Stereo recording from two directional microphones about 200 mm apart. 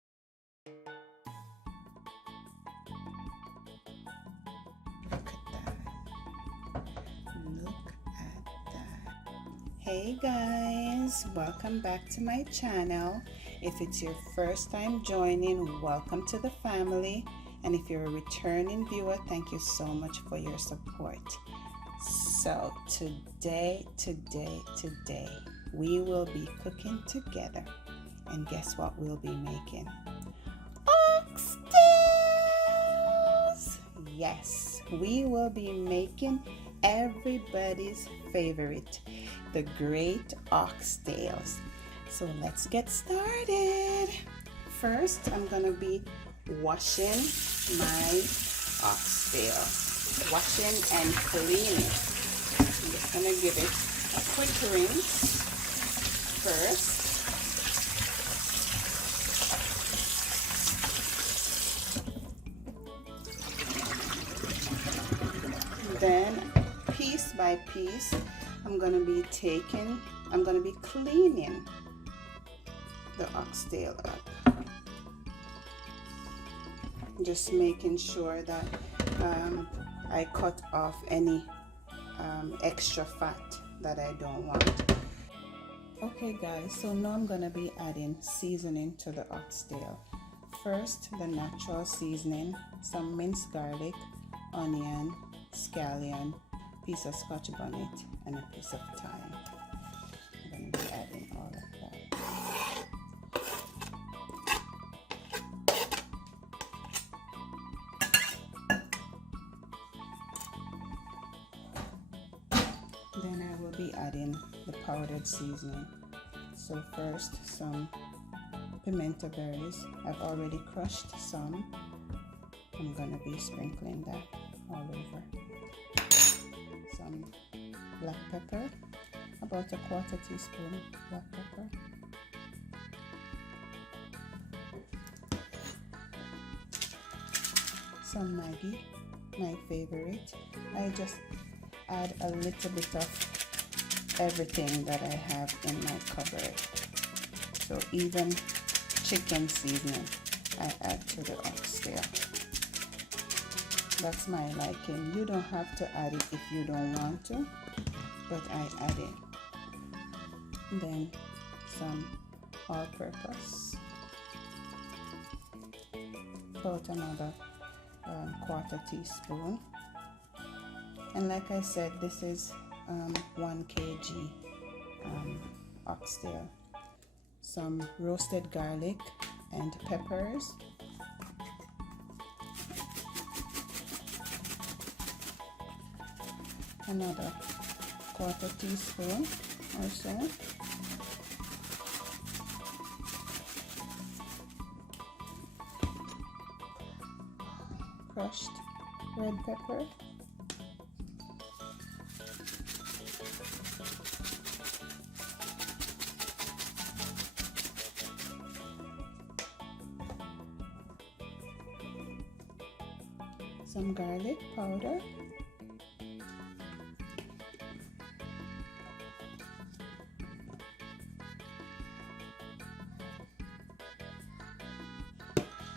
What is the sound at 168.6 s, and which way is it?
Speech, 25° left (ahead or behind).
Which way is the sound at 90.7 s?
25° left (ahead or behind).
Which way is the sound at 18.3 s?
30° right (ahead or behind).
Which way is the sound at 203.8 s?
5° left (ahead or behind).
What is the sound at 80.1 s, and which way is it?
Speech, 30° right (ahead or behind).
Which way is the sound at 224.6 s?
Centre (ahead or behind).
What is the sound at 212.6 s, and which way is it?
Music, centre (ahead or behind).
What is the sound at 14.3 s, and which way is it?
Speech, 30° right (ahead or behind).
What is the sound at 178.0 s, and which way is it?
Speech, 25° left (ahead or behind).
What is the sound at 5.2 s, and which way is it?
Music, centre (ahead or behind).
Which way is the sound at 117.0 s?
30° left (ahead or behind).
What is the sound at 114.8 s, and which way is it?
Speech, 30° left (ahead or behind).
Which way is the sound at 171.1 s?
25° left (ahead or behind).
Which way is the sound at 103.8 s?
Centre (ahead or behind).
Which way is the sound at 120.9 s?
Centre (ahead or behind).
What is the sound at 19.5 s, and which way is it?
Music, centre (ahead or behind).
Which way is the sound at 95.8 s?
30° left (ahead or behind).